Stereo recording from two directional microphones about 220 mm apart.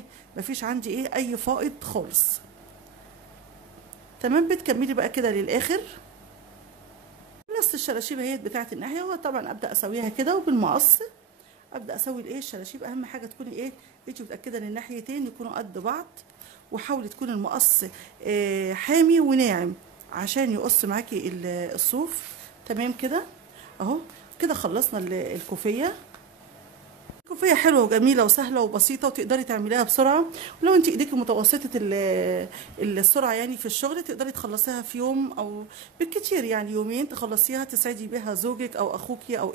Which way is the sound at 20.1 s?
40° right (ahead or behind).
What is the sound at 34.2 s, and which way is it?
Speech, 50° right (ahead or behind).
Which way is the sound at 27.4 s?
40° right (ahead or behind).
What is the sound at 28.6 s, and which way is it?
Speech, 50° right (ahead or behind).